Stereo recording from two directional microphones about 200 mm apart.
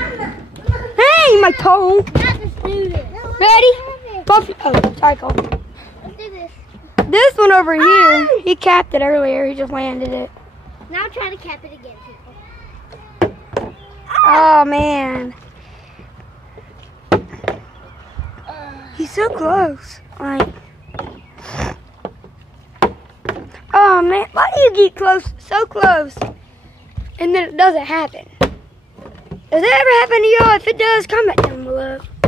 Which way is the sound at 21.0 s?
5° left (ahead or behind).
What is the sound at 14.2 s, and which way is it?
Speech, centre (ahead or behind).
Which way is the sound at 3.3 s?
30° left (ahead or behind).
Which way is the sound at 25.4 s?
Centre (ahead or behind).